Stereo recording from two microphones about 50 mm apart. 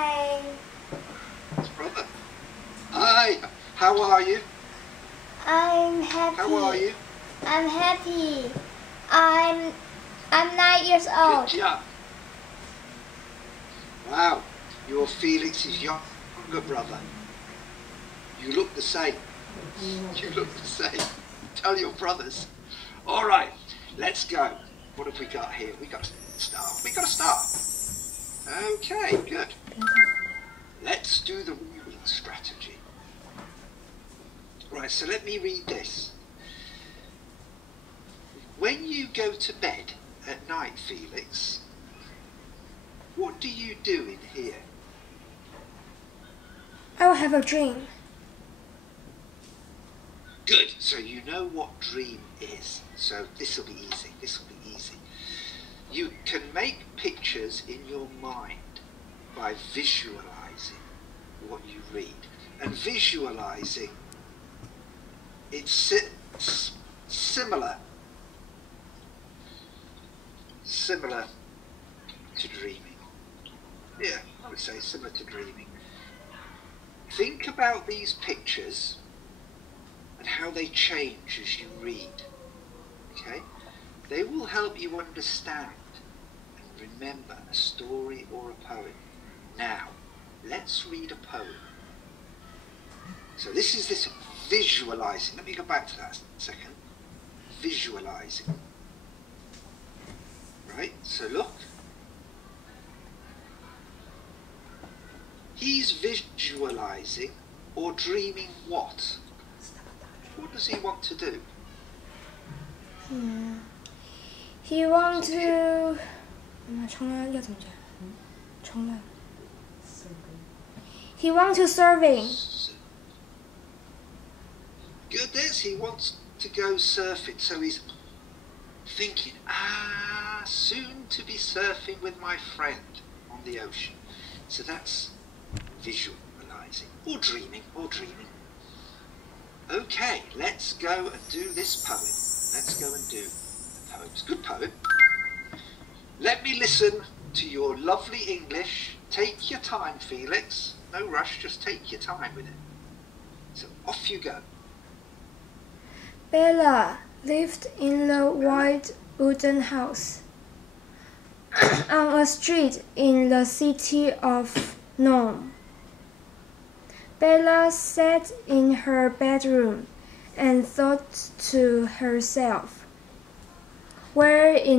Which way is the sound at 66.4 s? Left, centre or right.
Left.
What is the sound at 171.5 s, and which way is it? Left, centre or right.
Speech, left.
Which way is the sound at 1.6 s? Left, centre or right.
Centre.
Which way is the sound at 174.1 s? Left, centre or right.
Left.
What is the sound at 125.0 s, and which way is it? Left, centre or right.
A man's voice, left.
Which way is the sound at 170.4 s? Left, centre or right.
Left.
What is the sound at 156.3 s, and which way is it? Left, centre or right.
Speech, left.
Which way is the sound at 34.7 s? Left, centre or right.
Left.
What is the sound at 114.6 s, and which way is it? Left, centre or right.
Speech, left.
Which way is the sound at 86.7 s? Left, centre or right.
Centre.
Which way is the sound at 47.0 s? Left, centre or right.
Left.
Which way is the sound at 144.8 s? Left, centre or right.
Left.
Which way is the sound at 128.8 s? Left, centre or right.
Left.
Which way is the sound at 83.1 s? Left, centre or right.
Centre.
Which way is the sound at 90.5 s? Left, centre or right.
Left.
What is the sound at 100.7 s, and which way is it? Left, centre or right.
A man's voice, left.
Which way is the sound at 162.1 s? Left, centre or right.
Left.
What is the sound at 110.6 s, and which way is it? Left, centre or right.
A man's voice, centre.